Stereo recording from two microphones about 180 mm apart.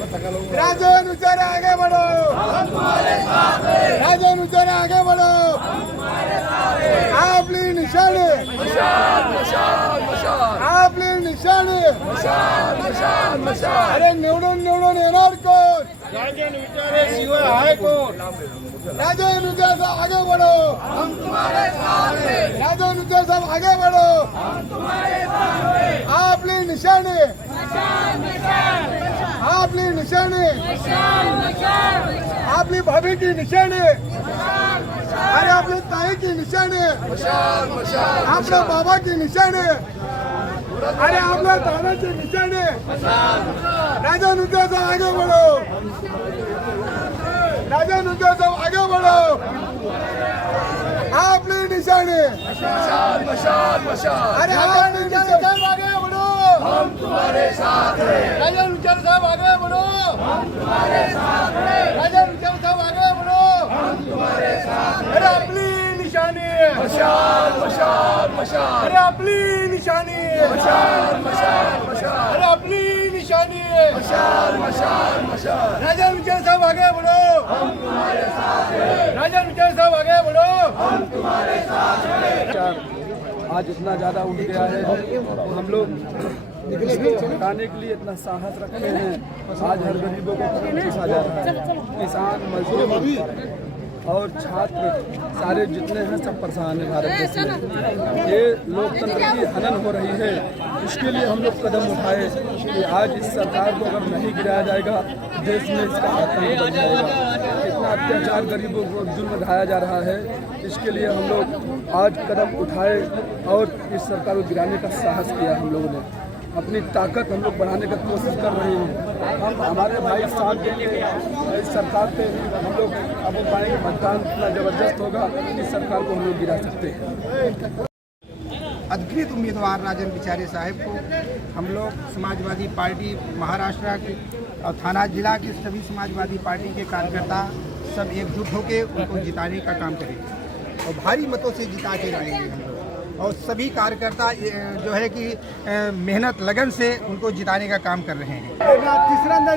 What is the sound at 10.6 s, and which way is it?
Speech, 15° left (ahead or behind).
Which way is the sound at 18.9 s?
25° left (ahead or behind).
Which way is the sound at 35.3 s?
20° left (ahead or behind).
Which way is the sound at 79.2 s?
10° left (ahead or behind).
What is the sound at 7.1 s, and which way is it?
A man's voice, 15° left (ahead or behind).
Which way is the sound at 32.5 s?
15° left (ahead or behind).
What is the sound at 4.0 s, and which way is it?
A man's voice, 30° left (ahead or behind).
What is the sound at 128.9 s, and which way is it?
Speech, centre (ahead or behind).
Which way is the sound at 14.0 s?
35° left (ahead or behind).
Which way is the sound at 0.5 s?
20° left (ahead or behind).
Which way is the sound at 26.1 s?
25° left (ahead or behind).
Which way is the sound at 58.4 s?
30° left (ahead or behind).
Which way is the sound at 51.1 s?
20° left (ahead or behind).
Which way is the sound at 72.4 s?
30° left (ahead or behind).